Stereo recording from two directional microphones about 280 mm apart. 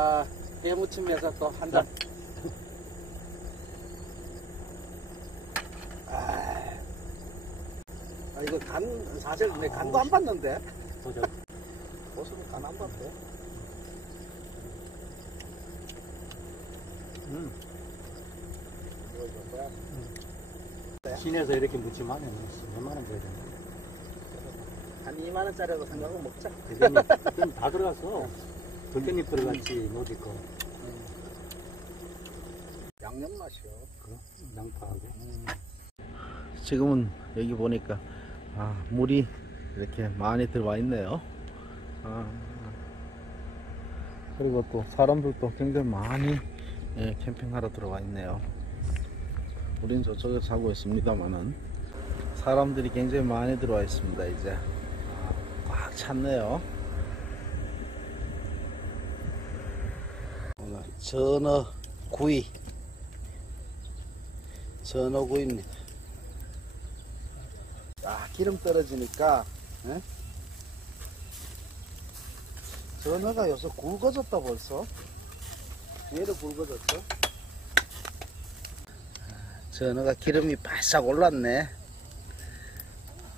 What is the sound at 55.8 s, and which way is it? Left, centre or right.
Speech, centre.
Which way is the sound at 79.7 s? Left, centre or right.
Centre.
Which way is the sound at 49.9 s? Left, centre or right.
Centre.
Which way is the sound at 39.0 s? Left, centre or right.
Centre.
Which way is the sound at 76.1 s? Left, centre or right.
Centre.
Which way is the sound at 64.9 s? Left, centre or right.
Centre.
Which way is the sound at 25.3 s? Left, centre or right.
Centre.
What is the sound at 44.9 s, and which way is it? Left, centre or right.
A man's voice, centre.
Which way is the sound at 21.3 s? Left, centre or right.
Centre.